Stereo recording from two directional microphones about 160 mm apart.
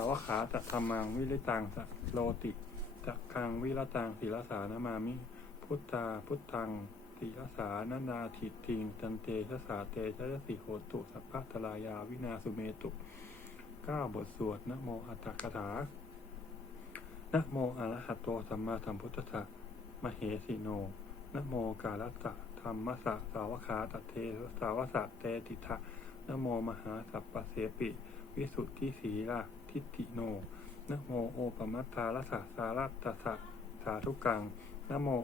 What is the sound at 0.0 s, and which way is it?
Speech, 15° left (ahead or behind).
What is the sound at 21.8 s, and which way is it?
Speech, 10° left (ahead or behind).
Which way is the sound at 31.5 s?
5° left (ahead or behind).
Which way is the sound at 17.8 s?
5° left (ahead or behind).